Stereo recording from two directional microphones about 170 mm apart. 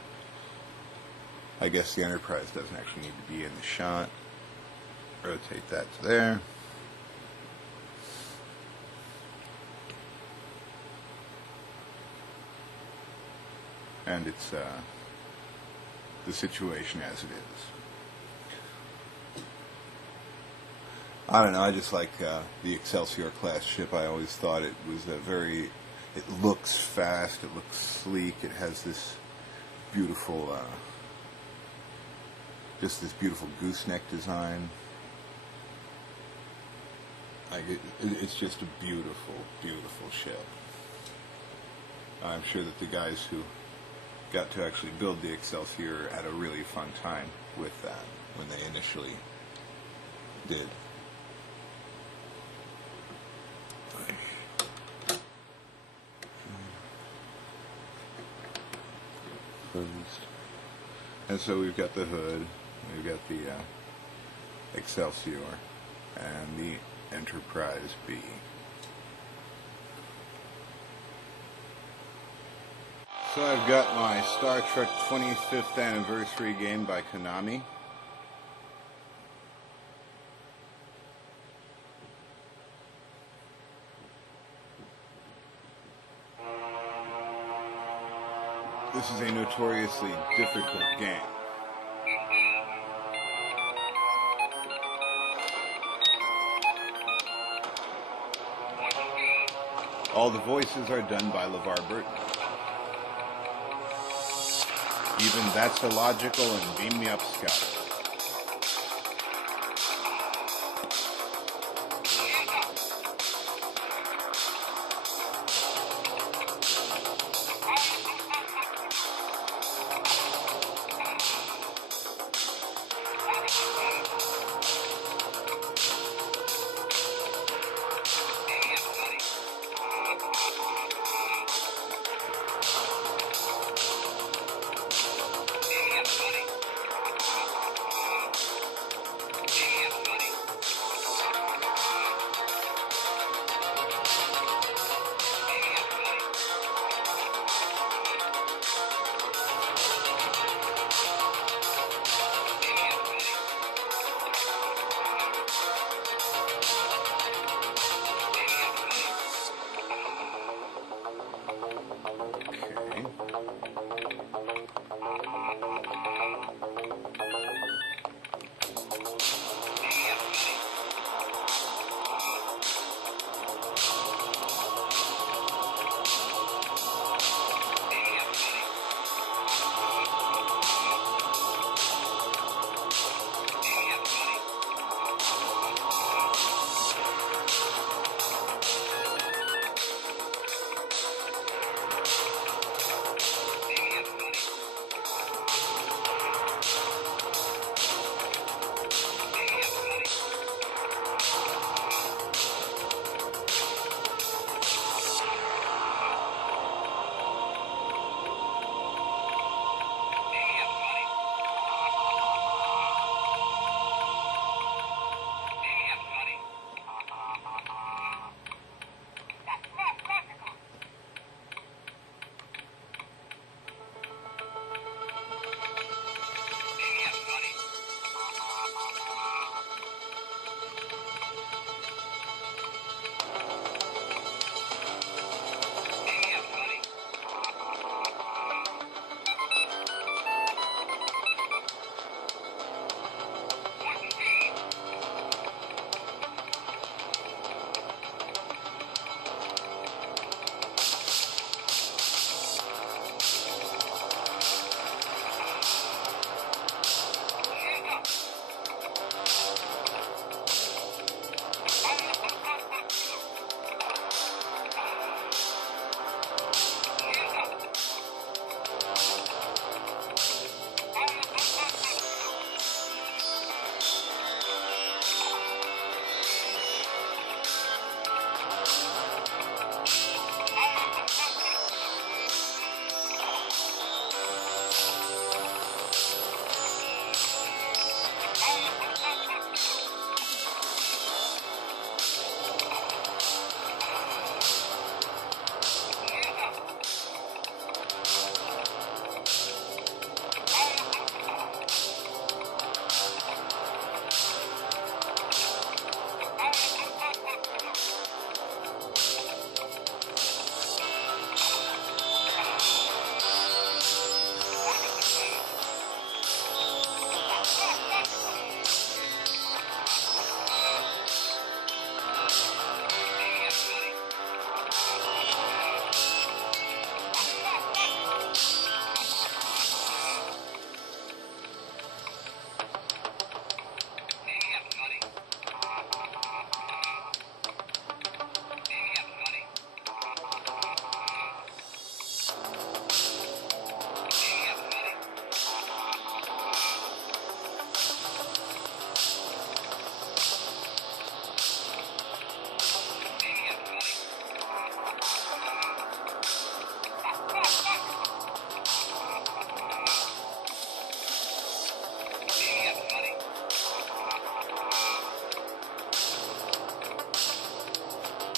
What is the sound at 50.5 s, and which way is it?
Speech, 20° right (ahead or behind).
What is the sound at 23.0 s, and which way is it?
Speech, 25° right (ahead or behind).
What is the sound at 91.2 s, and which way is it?
Music, 35° right (ahead or behind).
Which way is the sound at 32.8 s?
20° right (ahead or behind).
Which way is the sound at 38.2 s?
30° right (ahead or behind).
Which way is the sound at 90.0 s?
25° right (ahead or behind).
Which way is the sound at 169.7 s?
30° right (ahead or behind).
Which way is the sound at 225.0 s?
30° right (ahead or behind).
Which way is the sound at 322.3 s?
30° right (ahead or behind).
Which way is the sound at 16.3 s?
Centre (ahead or behind).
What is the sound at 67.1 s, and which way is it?
Speech, 10° right (ahead or behind).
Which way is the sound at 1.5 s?
30° right (ahead or behind).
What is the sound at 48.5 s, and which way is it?
Speech, 25° right (ahead or behind).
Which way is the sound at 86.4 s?
40° right (ahead or behind).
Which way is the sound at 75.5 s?
Centre (ahead or behind).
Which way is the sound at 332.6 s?
30° right (ahead or behind).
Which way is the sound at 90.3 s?
Centre (ahead or behind).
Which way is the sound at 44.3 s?
15° right (ahead or behind).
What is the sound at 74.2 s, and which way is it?
Speech, 25° right (ahead or behind).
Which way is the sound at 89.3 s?
30° right (ahead or behind).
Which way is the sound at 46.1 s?
10° right (ahead or behind).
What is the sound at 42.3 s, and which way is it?
Speech, 30° right (ahead or behind).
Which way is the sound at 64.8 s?
15° right (ahead or behind).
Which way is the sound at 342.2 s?
30° right (ahead or behind).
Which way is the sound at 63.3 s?
10° right (ahead or behind).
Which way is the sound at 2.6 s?
10° right (ahead or behind).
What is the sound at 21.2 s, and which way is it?
Speech, 20° right (ahead or behind).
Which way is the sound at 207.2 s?
30° right (ahead or behind).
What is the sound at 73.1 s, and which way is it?
Vehicle, 30° right (ahead or behind).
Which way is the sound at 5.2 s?
5° right (ahead or behind).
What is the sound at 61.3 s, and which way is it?
Speech, 5° right (ahead or behind).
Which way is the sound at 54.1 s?
20° right (ahead or behind).